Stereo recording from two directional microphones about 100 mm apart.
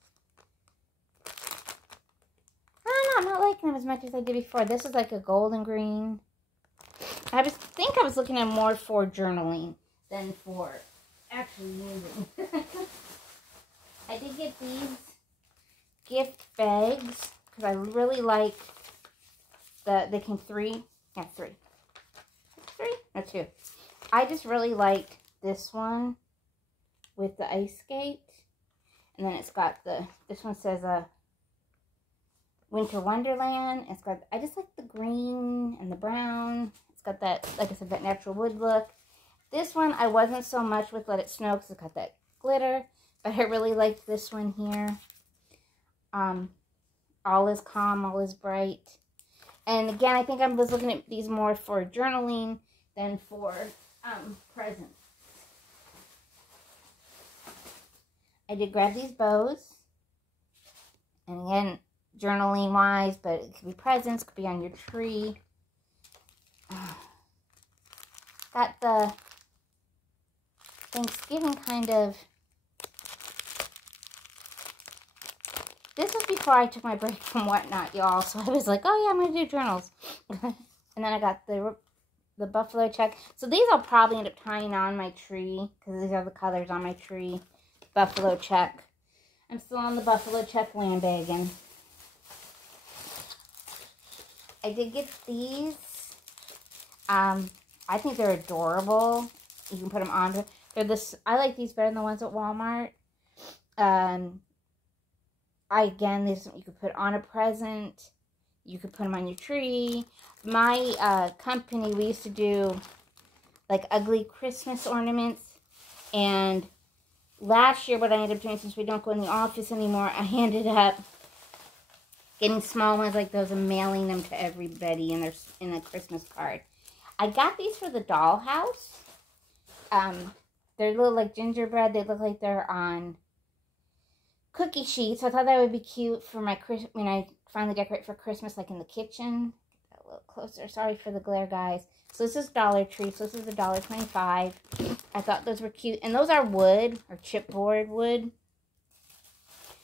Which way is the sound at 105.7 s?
40° right (ahead or behind).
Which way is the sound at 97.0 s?
15° left (ahead or behind).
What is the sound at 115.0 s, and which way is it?
Speech, 5° left (ahead or behind).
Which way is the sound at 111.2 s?
5° right (ahead or behind).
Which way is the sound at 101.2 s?
35° right (ahead or behind).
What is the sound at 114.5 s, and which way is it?
Speech, 25° left (ahead or behind).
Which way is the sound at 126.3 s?
5° left (ahead or behind).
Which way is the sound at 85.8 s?
10° left (ahead or behind).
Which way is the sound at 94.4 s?
20° left (ahead or behind).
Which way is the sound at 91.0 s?
30° left (ahead or behind).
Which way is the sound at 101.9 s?
10° right (ahead or behind).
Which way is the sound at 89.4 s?
50° left (ahead or behind).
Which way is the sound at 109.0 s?
10° right (ahead or behind).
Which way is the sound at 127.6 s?
10° left (ahead or behind).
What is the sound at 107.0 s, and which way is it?
Speech, 20° right (ahead or behind).